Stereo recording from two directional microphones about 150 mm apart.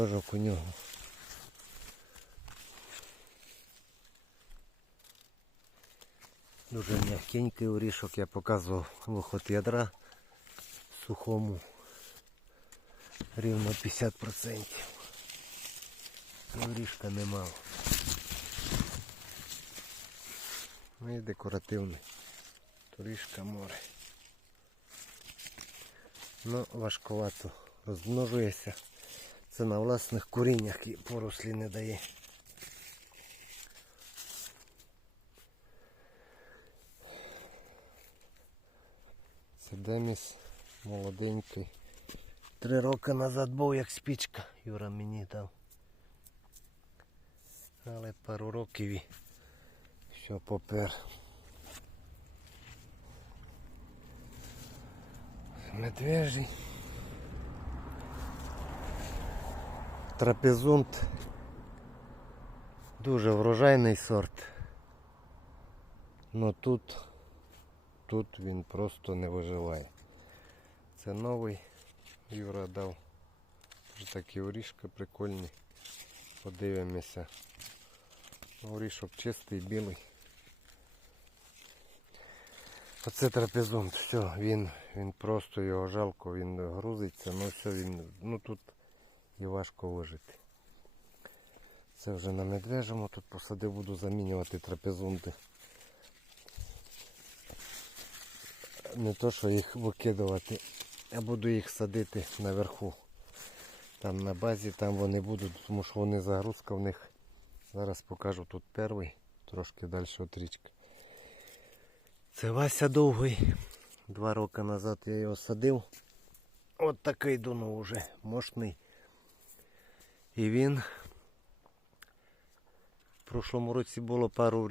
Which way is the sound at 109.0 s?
30° right (ahead or behind).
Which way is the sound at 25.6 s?
90° right.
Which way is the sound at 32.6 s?
90° right.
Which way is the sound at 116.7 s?
Centre (ahead or behind).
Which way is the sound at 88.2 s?
5° right (ahead or behind).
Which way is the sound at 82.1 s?
35° right (ahead or behind).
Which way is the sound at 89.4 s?
30° right (ahead or behind).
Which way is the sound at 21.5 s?
25° right (ahead or behind).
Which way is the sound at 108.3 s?
Centre (ahead or behind).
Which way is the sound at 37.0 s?
35° right (ahead or behind).